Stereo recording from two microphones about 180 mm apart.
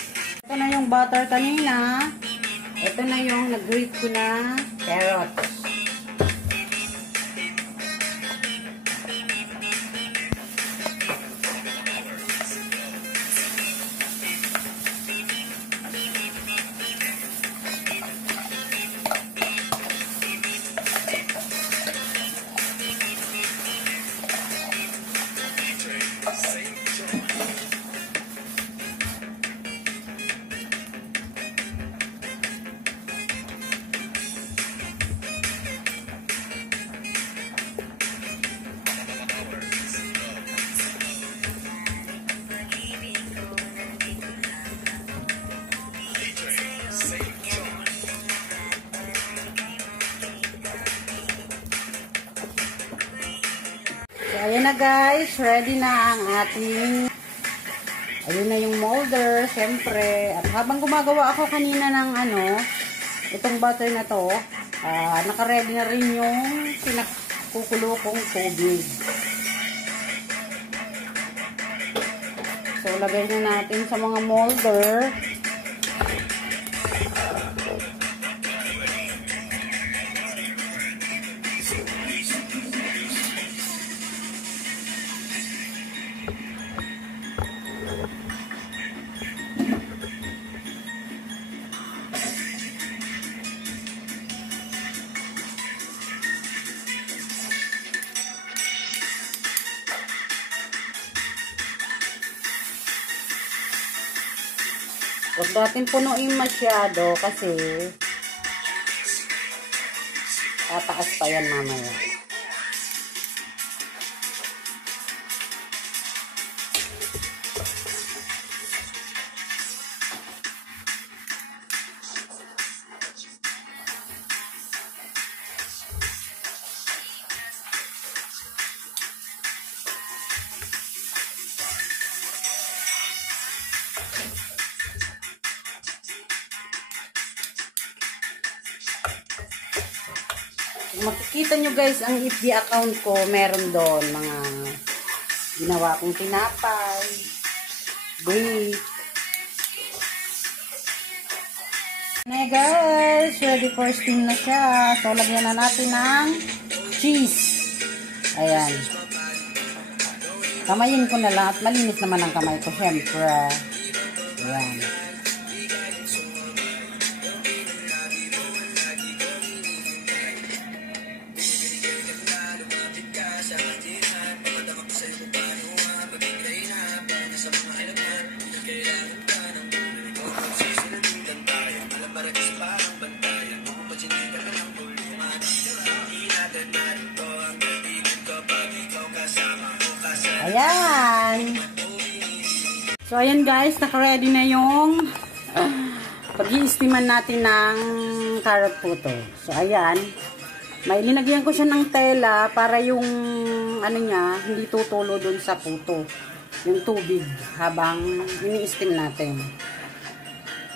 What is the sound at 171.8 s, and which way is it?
Music, 50° right (ahead or behind).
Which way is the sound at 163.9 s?
55° right (ahead or behind).